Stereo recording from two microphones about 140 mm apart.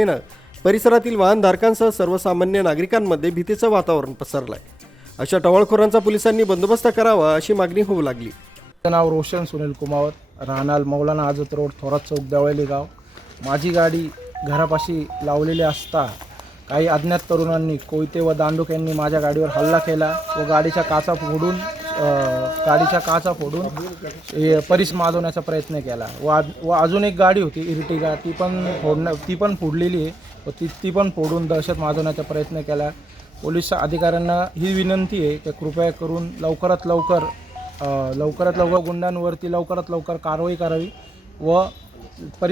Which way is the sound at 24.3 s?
30° right (ahead or behind).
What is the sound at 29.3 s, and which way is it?
A man's voice, 20° right (ahead or behind).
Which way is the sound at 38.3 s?
30° right (ahead or behind).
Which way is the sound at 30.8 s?
35° right (ahead or behind).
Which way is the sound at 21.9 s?
25° right (ahead or behind).